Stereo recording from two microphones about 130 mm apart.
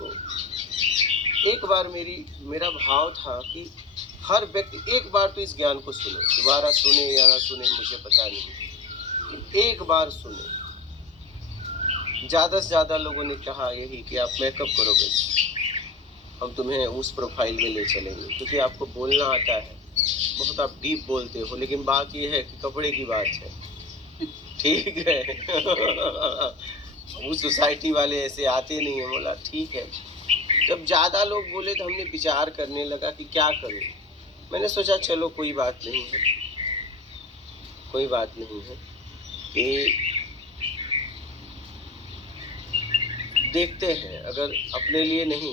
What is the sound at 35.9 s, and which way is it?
Speech, 50° right (ahead or behind).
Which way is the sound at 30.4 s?
50° right (ahead or behind).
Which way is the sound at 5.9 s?
60° right (ahead or behind).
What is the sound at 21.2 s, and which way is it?
Speech, 60° right (ahead or behind).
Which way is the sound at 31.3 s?
40° right (ahead or behind).